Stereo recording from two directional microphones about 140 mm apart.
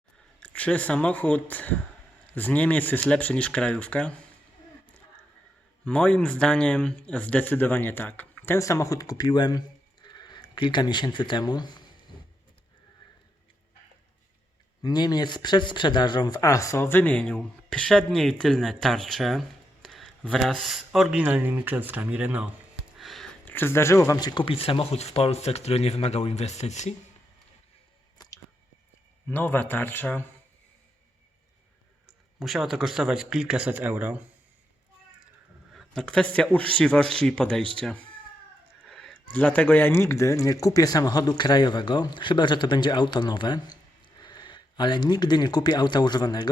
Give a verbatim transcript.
Czy samochód z Niemiec jest lepszy niż krajówka? Moim zdaniem zdecydowanie tak. Ten samochód kupiłem kilka miesięcy temu. Niemiec przed sprzedażą w A S O wymienił przednie i tylne tarcze wraz z oryginalnymi klockami Renault. Czy zdarzyło Wam się kupić samochód w Polsce, który nie wymagał inwestycji? Nowa tarcza. Musiało to kosztować kilkaset euro. No, kwestia uczciwości i podejścia. Dlatego ja nigdy nie kupię samochodu krajowego, chyba że to będzie auto nowe, ale nigdy nie kupię auta używanego.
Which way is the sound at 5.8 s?
10° left (ahead or behind).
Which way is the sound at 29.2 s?
15° left (ahead or behind).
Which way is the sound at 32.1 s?
Centre (ahead or behind).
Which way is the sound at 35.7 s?
5° left (ahead or behind).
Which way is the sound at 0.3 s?
10° left (ahead or behind).